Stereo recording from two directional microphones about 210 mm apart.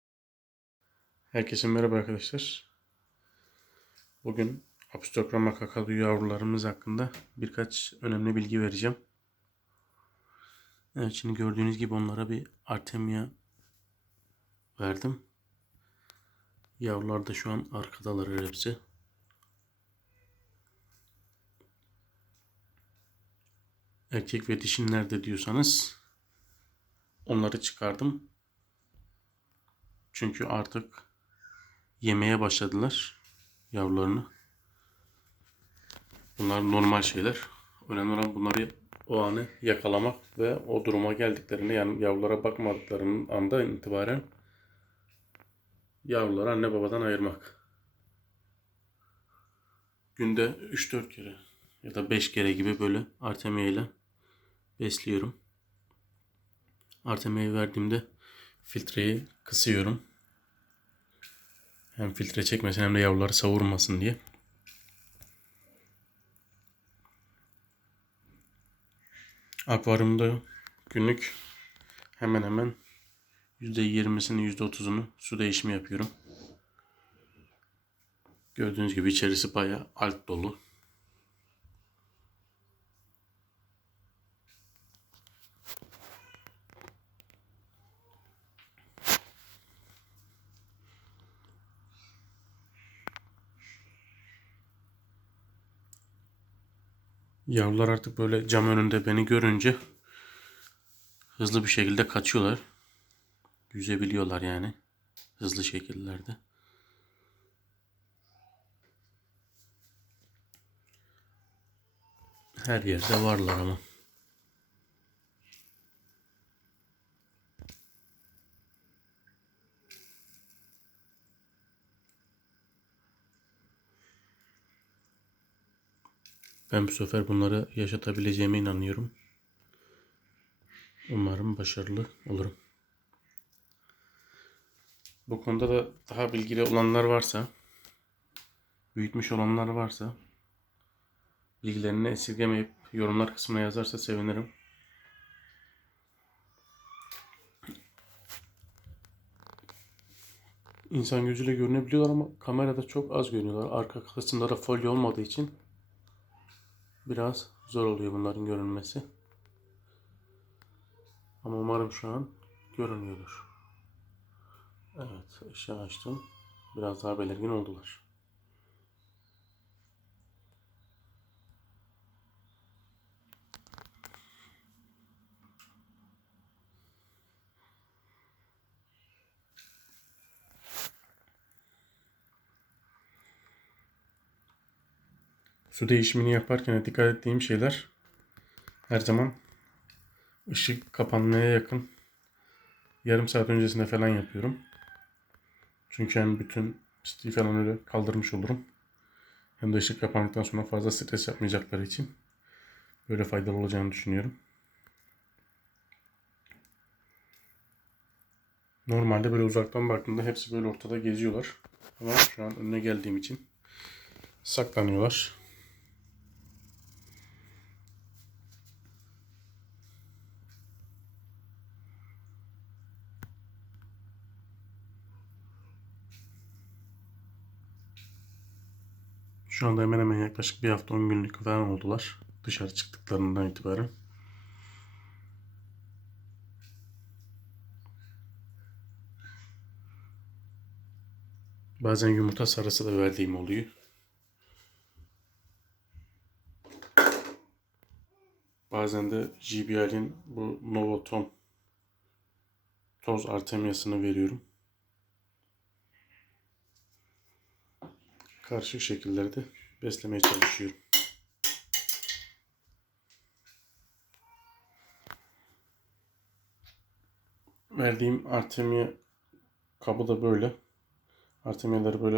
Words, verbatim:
Herkese merhaba arkadaşlar. Bugün Apistogramma kakadu yavrularımız hakkında birkaç önemli bilgi vereceğim. Evet, şimdi gördüğünüz gibi onlara bir Artemia verdim. Yavrular da şu an arkadalar hepsi. Erkek ve dişi nerede diyorsanız onları çıkardım. Çünkü artık yemeye başladılar yavrularını. Bunlar normal şeyler. Önemli olan bunları o anı yakalamak ve o duruma geldiklerinde, yani yavrulara bakmadıklarının anda itibaren yavruları anne babadan ayırmak. Günde üç dört kere ya da beş kere gibi böyle Artemia ile besliyorum. Artemia'yı verdiğimde filtreyi kısıyorum. Hem filtre çekmesin hem de yavruları savurmasın diye. Akvaryumda günlük hemen hemen yüzde yirmisini yüzde otuzunu su değişimi yapıyorum. Gördüğünüz gibi içerisi bayağı alt dolu. Yavrular artık böyle cam önünde beni görünce hızlı bir şekilde kaçıyorlar. Yüzebiliyorlar yani. Hızlı şekillerde. Her yerde varlar ama. Ben bu sefer bunları yaşatabileceğime inanıyorum. Umarım başarılı olurum. Bu konuda da daha bilgili olanlar varsa, büyütmüş olanlar varsa bilgilerini esirgemeyip yorumlar kısmına yazarsa sevinirim. İnsan gözüyle görünebiliyorlar ama kamerada çok az görünüyorlar. Arka kısımlarda folyo olmadığı için biraz zor oluyor bunların görünmesi. Ama umarım şu an görünüyordur. Evet, ışığı açtım. Biraz daha belirgin oldular. Su değişimini yaparken dikkat ettiğim şeyler her zaman ışık kapanmaya yakın yarım saat öncesinde falan yapıyorum. Çünkü hem bütün pisliği falan öyle kaldırmış olurum. Hem de ışık kapandıktan sonra fazla stres yapmayacakları için böyle faydalı olacağını düşünüyorum. Normalde böyle uzaktan baktığımda hepsi böyle ortada geziyorlar. Ama şu an önüne geldiğim için saklanıyorlar. Şu anda hemen hemen yaklaşık bir hafta on günlük falan oldular dışarı çıktıklarından itibaren. Bazen yumurta sarısı da verdiğim oluyor. Bazen de J B L'in bu Novoton toz Artemia'sını veriyorum. Karışık şekillerde beslemeye çalışıyorum. Verdiğim Artemia kabı da böyle. Artemia'ları böyle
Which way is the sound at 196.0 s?
15° left (ahead or behind).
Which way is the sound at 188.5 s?
15° left (ahead or behind).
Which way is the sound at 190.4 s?
20° left (ahead or behind).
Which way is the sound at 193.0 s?
15° left (ahead or behind).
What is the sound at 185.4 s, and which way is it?
Speech, 15° left (ahead or behind).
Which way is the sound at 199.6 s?
25° left (ahead or behind).